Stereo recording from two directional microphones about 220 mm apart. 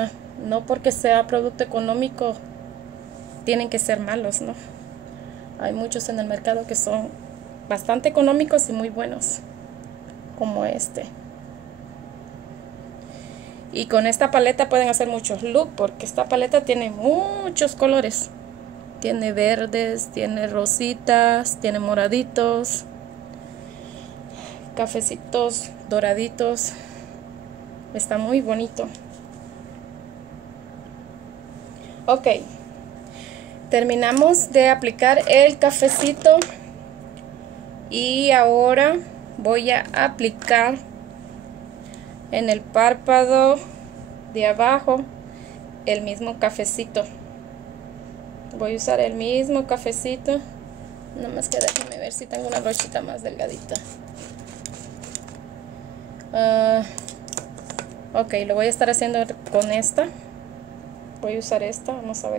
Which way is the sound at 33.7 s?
5° right (ahead or behind).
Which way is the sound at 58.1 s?
5° right (ahead or behind).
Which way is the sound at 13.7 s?
5° right (ahead or behind).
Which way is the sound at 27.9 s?
5° right (ahead or behind).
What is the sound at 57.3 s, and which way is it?
Typing, 45° right (ahead or behind).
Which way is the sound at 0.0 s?
10° right (ahead or behind).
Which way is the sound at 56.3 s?
15° right (ahead or behind).